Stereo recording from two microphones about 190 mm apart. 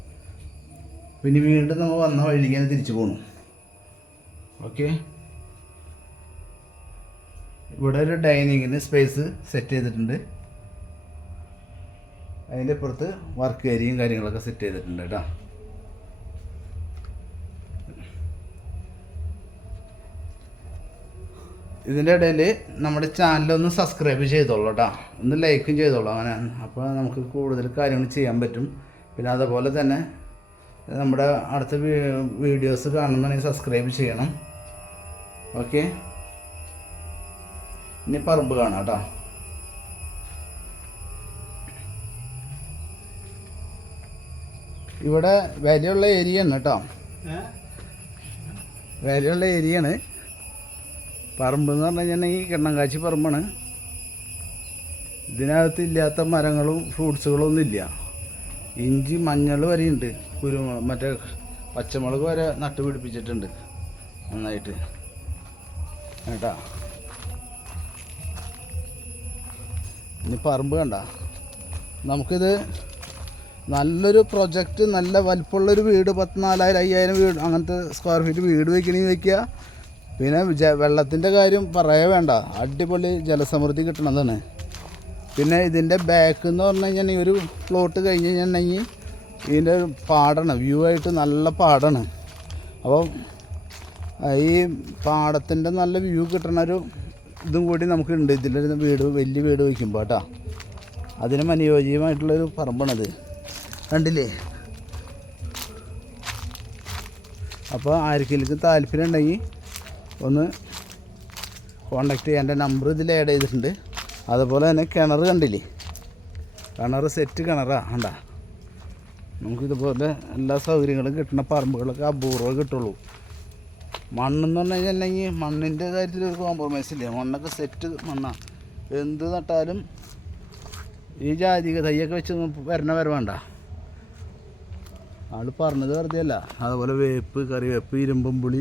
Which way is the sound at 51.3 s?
15° left (ahead or behind).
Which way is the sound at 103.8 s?
15° left (ahead or behind).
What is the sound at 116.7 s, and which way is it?
Speech, 15° left (ahead or behind).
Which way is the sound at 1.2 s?
10° left (ahead or behind).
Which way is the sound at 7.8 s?
10° left (ahead or behind).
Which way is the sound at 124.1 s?
10° left (ahead or behind).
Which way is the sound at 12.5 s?
20° left (ahead or behind).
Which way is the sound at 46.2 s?
25° left (ahead or behind).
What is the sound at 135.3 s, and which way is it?
Speech, 25° left (ahead or behind).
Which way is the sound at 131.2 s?
5° left (ahead or behind).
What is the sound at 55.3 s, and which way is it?
A man's voice, 10° left (ahead or behind).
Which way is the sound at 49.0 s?
20° left (ahead or behind).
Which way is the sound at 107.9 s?
10° left (ahead or behind).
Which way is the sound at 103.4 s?
10° right (ahead or behind).